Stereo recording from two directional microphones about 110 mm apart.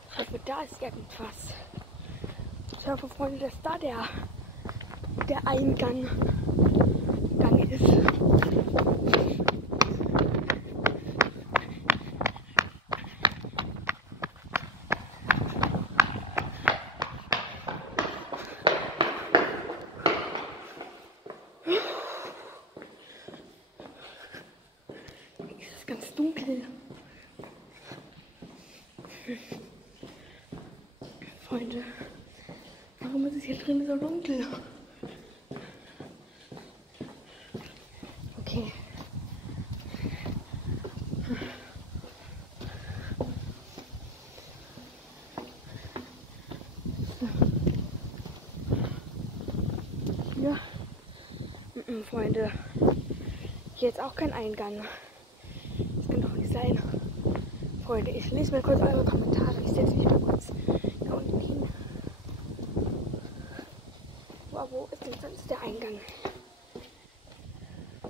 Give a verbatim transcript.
Ich hoffe, da ist irgendwas. Ich hoffe, Freunde, dass da der, der Eingang Gang ist. Es ist ganz dunkel. Freunde, warum ist es hier drin so dunkel? Okay. So. Ja. Mm-mm, Freunde, hier ist auch kein Eingang. Das kann doch nicht sein. Freunde, ich lese mal kurz eure Kommentare. Ich setze mich mal kurz da unten hin. Wow, wo ist denn sonst der Eingang?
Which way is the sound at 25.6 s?
15° right (ahead or behind).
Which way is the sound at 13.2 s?
45° right (ahead or behind).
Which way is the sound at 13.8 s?
25° right (ahead or behind).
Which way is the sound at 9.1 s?
45° right (ahead or behind).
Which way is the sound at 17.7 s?
50° right (ahead or behind).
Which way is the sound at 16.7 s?
15° right (ahead or behind).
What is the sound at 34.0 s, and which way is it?
Speech, 5° right (ahead or behind).